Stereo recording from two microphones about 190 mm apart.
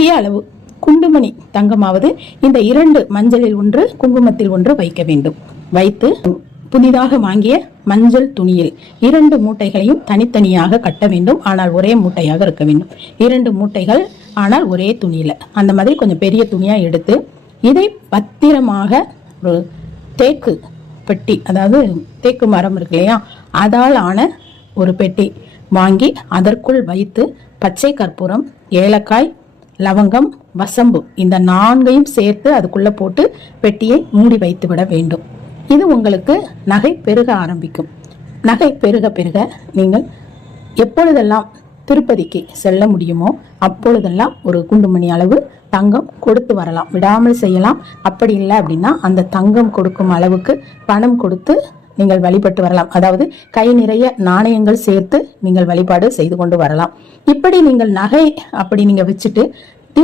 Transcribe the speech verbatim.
அளவு குண்டுமணி தங்கமாவது இந்த இரண்டு மஞ்சளில் ஒன்று குங்குமத்தில் ஒன்று வைக்க வேண்டும். வைத்து புதிதாக வாங்கிய மஞ்சள் துணியில் இரண்டு மூட்டைகளையும் தனித்தனியாக கட்ட வேண்டும். ஆனால் ஒரே மூட்டையாக இருக்க வேண்டும். இரண்டு மூட்டைகள் ஆனால் ஒரே துணியில, அந்த மாதிரி கொஞ்சம் பெரிய துணியா எடுத்து இதை பத்திரமாக ஒரு தேக்கு பெட்டி, அதாவது தேக்கு மரம் இருக்கு இல்லையா, அதால் ஆன ஒரு பெட்டி வாங்கி அதற்குள் வைத்து பச்சை கற்பூரம், ஏலக்காய், லவங்கம், வசம்பு இந்த நான்கையும் சேர்த்து அதுக்குள்ள போட்டு பெட்டியை மூடி வைத்து விட வேண்டும். இது உங்களுக்கு நகை பெருக ஆரம்பிக்கும். நகை பெருக பெருக நீங்கள் எப்பொழுதெல்லாம் திருப்பதிக்கு செல்ல முடியுமோ அப்பொழுதெல்லாம் ஒரு குண்டுமணி அளவு தங்கம் கொடுத்து வரலாம், விடாமல் செய்யலாம். அப்படி இல்லை அப்படின்னா அந்த தங்கம் கொடுக்கும் அளவுக்கு பணம் கொடுத்து நீங்கள் வழிபட்டு வரலாம். அதாவது கை நிறைய நாணயங்கள் சேர்த்து நீங்கள் வழிபாடு செய்து கொண்டு வரலாம். இப்படி நீங்கள் நகை அப்படி நீங்க வச்சுட்டு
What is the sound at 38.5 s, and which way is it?
Speech, 20° left (ahead or behind).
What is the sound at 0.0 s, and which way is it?
A woman's voice, 30° left (ahead or behind).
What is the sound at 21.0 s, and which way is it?
Speech, 25° left (ahead or behind).